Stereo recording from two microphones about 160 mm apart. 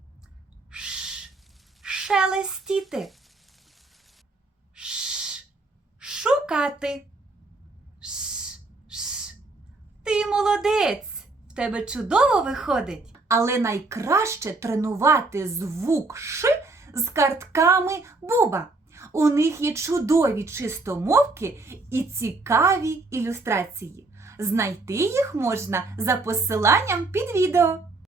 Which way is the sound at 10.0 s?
5° right (ahead or behind).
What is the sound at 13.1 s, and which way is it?
A woman's voice, 15° right (ahead or behind).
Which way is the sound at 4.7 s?
5° right (ahead or behind).